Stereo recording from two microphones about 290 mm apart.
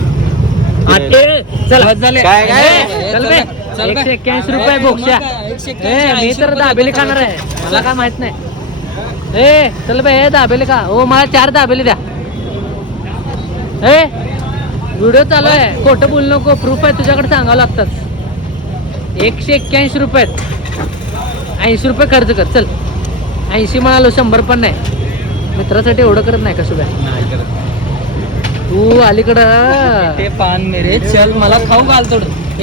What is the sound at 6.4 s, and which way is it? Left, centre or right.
Speech, centre.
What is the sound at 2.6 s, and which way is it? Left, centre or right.
Speech, centre.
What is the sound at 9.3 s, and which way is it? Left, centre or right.
Speech, centre.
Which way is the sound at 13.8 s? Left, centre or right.
Centre.